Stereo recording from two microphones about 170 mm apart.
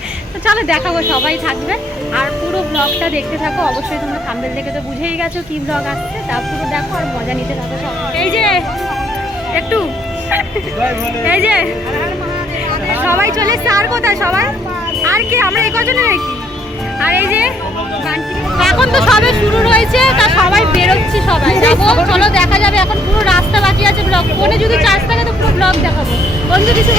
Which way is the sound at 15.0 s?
15° right (ahead or behind).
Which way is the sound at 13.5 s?
20° right (ahead or behind).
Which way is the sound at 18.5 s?
Centre (ahead or behind).